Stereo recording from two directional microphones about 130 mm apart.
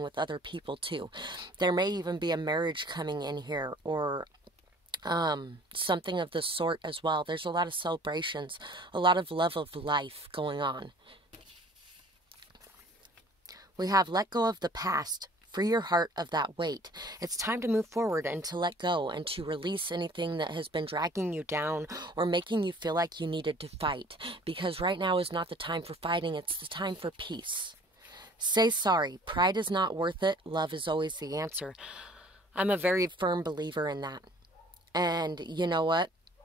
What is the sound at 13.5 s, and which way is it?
Speech, 30° right (ahead or behind).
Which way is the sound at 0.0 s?
35° right (ahead or behind).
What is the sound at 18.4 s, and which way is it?
Speech, 35° right (ahead or behind).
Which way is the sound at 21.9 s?
35° right (ahead or behind).